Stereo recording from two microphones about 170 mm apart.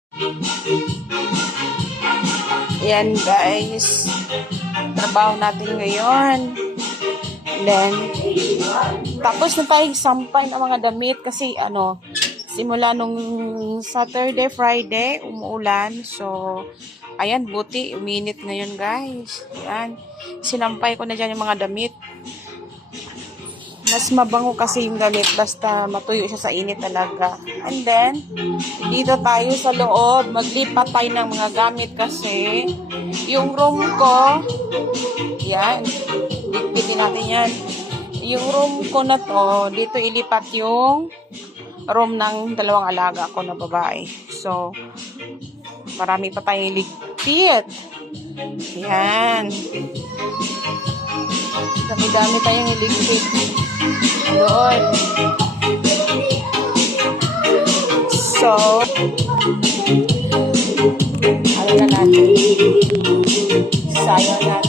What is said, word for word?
Ayan guys, trabaho natin ngayon. Then, tapos na tayong sampay ng mga damit kasi ano, simula nung Saturday, Friday, umuulan. So, ayan, buti, uminit ngayon guys. Ayan, sinampay ko na dyan yung mga damit. Mas mabango kasi yung damit basta matuyo siya sa init talaga. And then, dito tayo sa loob. Maglipat tayo ng mga gamit kasi yung room ko, yan, lipitin natin yan. Yung room ko na to, dito ilipat yung room ng dalawang alaga ko na babae. So, marami pa tayong ligpit. Yan. Dami-dami tayong ligpit. Doon. So, ano na natin? Sayo natin.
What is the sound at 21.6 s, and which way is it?
Speech, 10° right (ahead or behind).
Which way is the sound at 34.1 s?
20° right (ahead or behind).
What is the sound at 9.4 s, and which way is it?
A woman's voice, 30° right (ahead or behind).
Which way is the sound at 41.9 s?
20° right (ahead or behind).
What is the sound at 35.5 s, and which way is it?
Speech, 25° right (ahead or behind).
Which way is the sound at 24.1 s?
15° right (ahead or behind).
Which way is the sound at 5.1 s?
Centre (ahead or behind).